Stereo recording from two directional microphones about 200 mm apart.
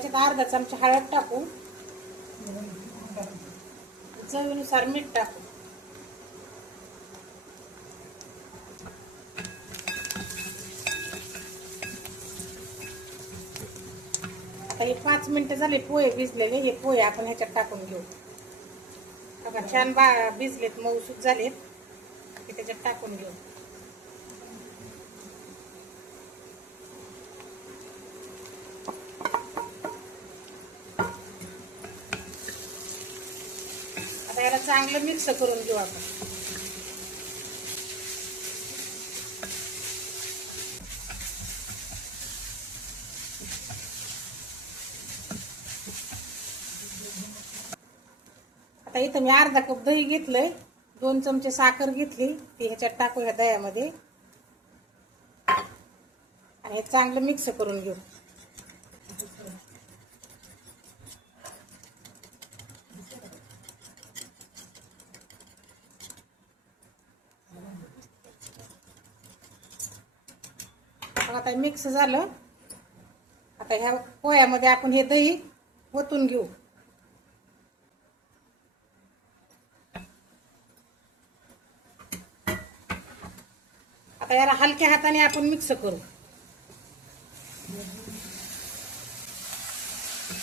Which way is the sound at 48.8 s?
15° right (ahead or behind).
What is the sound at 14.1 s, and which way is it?
Tick-tock, 10° right (ahead or behind).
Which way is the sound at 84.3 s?
30° right (ahead or behind).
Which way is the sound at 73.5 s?
25° right (ahead or behind).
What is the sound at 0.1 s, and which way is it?
A woman's voice, 25° right (ahead or behind).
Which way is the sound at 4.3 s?
35° right (ahead or behind).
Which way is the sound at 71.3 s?
20° right (ahead or behind).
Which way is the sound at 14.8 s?
20° right (ahead or behind).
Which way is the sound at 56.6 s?
20° right (ahead or behind).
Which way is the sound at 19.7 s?
40° right (ahead or behind).